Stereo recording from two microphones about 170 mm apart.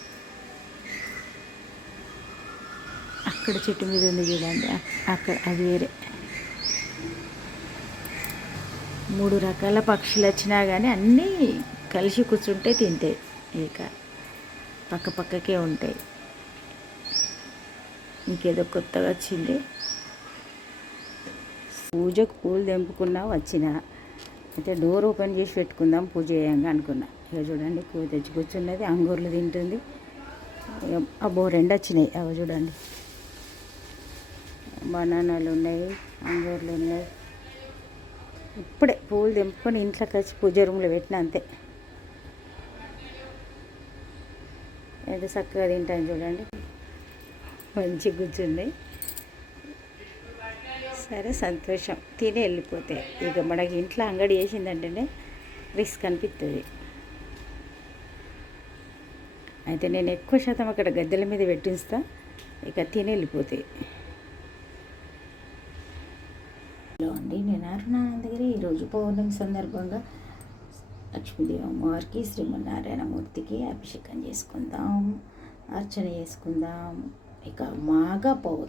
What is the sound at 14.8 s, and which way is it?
Speech, 5° right (ahead or behind).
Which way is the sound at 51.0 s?
10° left (ahead or behind).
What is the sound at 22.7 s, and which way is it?
Speech, 15° left (ahead or behind).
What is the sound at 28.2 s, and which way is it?
Speech, 10° left (ahead or behind).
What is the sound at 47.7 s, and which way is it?
A woman's voice, 15° left (ahead or behind).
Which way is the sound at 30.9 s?
15° left (ahead or behind).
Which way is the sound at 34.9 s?
15° left (ahead or behind).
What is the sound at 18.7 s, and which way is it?
Speech, 5° right (ahead or behind).